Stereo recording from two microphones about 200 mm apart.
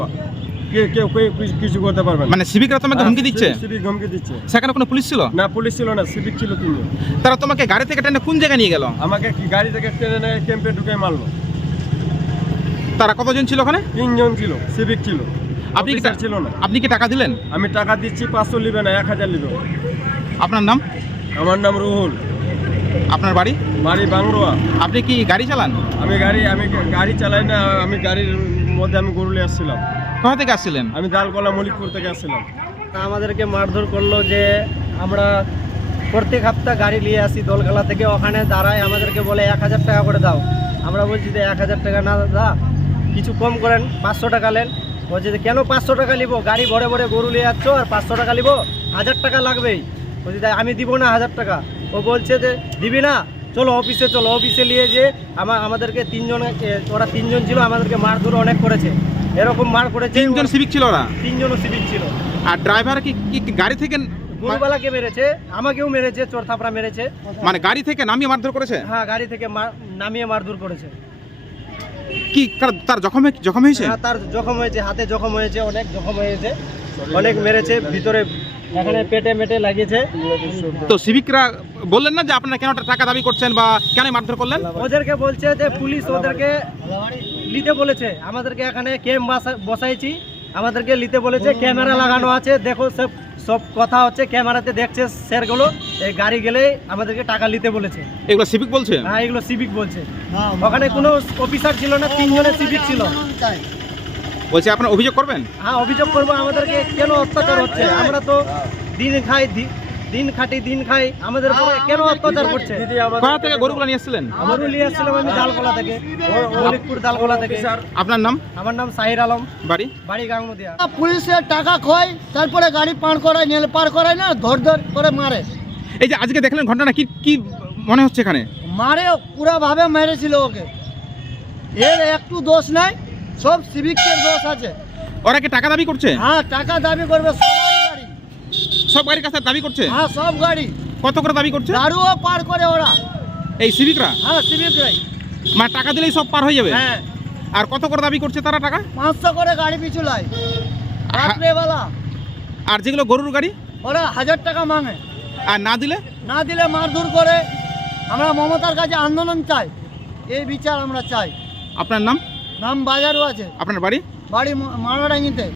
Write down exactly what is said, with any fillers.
কে কেউ কিছু করতে পারবে না। মানে সিভিকরা তোমাকে হুমকি দিচ্ছে? সিভিক হুমকি দিচ্ছে। সেখানে কোনো পুলিশ ছিল না? পুলিশ ছিল না, সিভিক ছিল তিনজন। তারা তোমাকে গাড়ি থেকে টেনে কোন জায়গায় নিয়ে গেল? আমাকে কি গাড়ি থেকে টেনে নিয়ে ক্যাম্পে ঢুকে মারলো। তারা কতজন ছিল ওখানে? তিনজন ছিল, সিভিক ছিল। আপনি কি ছিল না? আপনি কি টাকা দিলেন? আমি টাকা দিচ্ছি, পাঁচশো নিবে না, এক হাজার নিবে। আপনার নাম? আমার নাম রুহুল। আপনার বাড়ি? বাড়ি বাংরোয়া। আপনি কি গাড়ি চালান? আমি গাড়ি আমি গাড়ি চালাই না, আমি গাড়ির মধ্যে আমি গরুলে আসছিলাম। কোথা থেকে আসছিলেন? আমি দালকলা মলিকপুর থেকে আসছিলাম। আমাদেরকে মারধর করলো যে আমরা প্রত্যেক সপ্তাহ গাড়ি নিয়ে আসি দলকলা থেকে, ওখানে দাঁড়ায় আমাদেরকে বলে এক হাজার টাকা করে দাও। আমরা বলছি যে এক হাজার টাকা না দাদা, কিছু কম করেন, পাঁচশো টাকা নেন। বলছে যে কেন পাঁচশো টাকা নিবো, গাড়ি ভরে ভরে গরু নিয়ে যাচ্ছ আর পাঁচশো টাকা নিবো, হাজার টাকা লাগবেই। বলছি তাই আমি দিব না হাজার টাকা। ও বলছে যে দিবি না, চলো অফিসে চলো। অফিসে নিয়ে যে আমার আমাদেরকে তিনজন, ওরা তিনজন ছিল, আমাদেরকে মারধর অনেক করেছে, এরকম মার করেছে। তিনজন সিভিক ছিল? ওরা তিনজনও সিভিক ছিল। আর ড্রাইভার কি গাড়ি থেকে গরুবালাকে মেরেছে, আমাকেও মেরেছে, চোর থাপড়া মেরেছে। মানে গাড়ি থেকে নামিয়ে মারধর করেছে? হ্যাঁ, গাড়ি থেকে নামিয়ে মারধর করেছে। কি তার জখম জখম হয়েছে? হ্যাঁ, তার জখম হয়েছে, হাতে জখম হয়েছে, অনেক জখম হয়েছে, অনেক মেরেছে, ভিতরে এখানে পেটে মেটে লাগিয়েছে। তো সিভিকরা বললেন না যে আপনারা কেন টাকা দাবি করছেন বা কেন মারধর করলেন? ওদেরকে বলছে যে পুলিশ ওদেরকে নিতে বলেছে, আমাদেরকে এখানে ক্যাম্প বসাইছি, আমাদেরকে নিতে বলেছে, ক্যামেরা লাগানো আছে, দেখো সব সব কথা হচ্ছে, ক্যামেরাতে দেখছে স্যারগুলো, এই গাড়ি গেলে আমাদেরকে টাকা নিতে বলেছে। এগুলো সিভিক বলছে? হ্যাঁ, এগুলো সিভিক বলছে। ওখানে কোনো অফিসার ছিল না, তিনজনের সিভিক ছিল। বলছে আপনারা অভিযোগ করবেন? হ্যাঁ, অভিযোগ করবো। আমাদেরকে কেন অত্যাচার হচ্ছে? আমরা তো দিন খাই, দিন খাটি, দিন খাই, আমাদের কেন অত্যাচার করছে? কোথা থেকে গরুগুলো নিয়ে আসছিলেন? গরু নিয়ে আসছিলাম আমি দালকলা থেকে, মলিকপুর দালকলা থেকে। আপনার নাম? আমার নাম সাহির আলম। বাড়ি? বাড়ি গাংনদিয়া। পুলিশের টাকা খয়, তারপরে গাড়ি পার করায়, নেল পার করায় না, ধর ধর করে মারে। এই যে আজকে দেখলেন ঘটনা, কি কি মনে হচ্ছে? এখানে মারে, পুরা ভাবে মেরেছিল ওকে, এর একটু দোষ নাই, সব সিভিকের দোষ আছে। ওরা কি টাকা দাবি করছে? হ্যাঁ, টাকা দাবি করবে, সবারই গাড়ি, সব গাড়ির কাছে দাবি করছে। হ্যাঁ, সব গাড়ি। কত করে দাবি করছে? দারুও পার করে ওরা, এই সিভিকরা? হ্যাঁ, সিভিকরাই। মানে টাকা দিলেই সব পার হয়ে যাবে? হ্যাঁ। আর কত করে দাবি করছে তারা টাকা? পাঁচশো করে গাড়ি পিছু লাই রাত্রেবেলা। আর যেগুলো গরুর গাড়ি, ওরা হাজার টাকা মাঙে। আর না দিলে? না দিলে মারধর করে। আমরা মমতার কাছে আন্দোলন চাই, এই বিচার আমরা চাই। আপনার নাম? নাম বাজারও আছে। আপনার বাড়ি? বাড়ি মারাডাঙ্গিতে।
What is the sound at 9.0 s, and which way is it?
Speech, 10° left (ahead or behind).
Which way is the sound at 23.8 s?
5° left (ahead or behind).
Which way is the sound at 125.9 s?
Centre (ahead or behind).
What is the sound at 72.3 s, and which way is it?
Speech, centre (ahead or behind).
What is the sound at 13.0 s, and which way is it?
A man's voice, centre (ahead or behind).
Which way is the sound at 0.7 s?
5° left (ahead or behind).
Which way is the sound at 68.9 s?
10° left (ahead or behind).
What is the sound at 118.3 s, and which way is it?
Speech, 10° left (ahead or behind).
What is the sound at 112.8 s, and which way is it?
Speech, 10° right (ahead or behind).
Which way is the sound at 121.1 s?
25° left (ahead or behind).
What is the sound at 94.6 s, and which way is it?
Speech, 5° left (ahead or behind).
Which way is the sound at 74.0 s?
15° left (ahead or behind).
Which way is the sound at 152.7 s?
Centre (ahead or behind).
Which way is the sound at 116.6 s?
10° left (ahead or behind).